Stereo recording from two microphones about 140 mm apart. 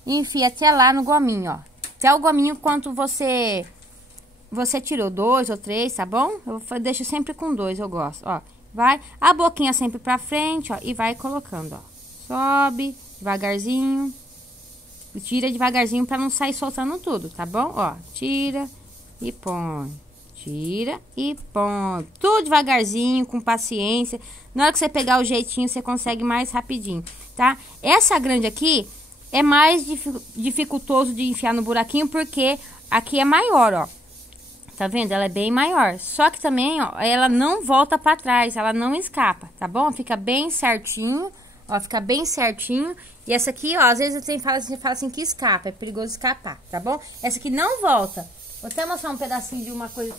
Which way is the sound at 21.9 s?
15° right (ahead or behind).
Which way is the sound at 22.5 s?
Centre (ahead or behind).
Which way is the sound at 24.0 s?
15° right (ahead or behind).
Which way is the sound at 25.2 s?
15° right (ahead or behind).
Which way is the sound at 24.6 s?
Centre (ahead or behind).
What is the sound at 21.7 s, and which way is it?
Speech, 5° left (ahead or behind).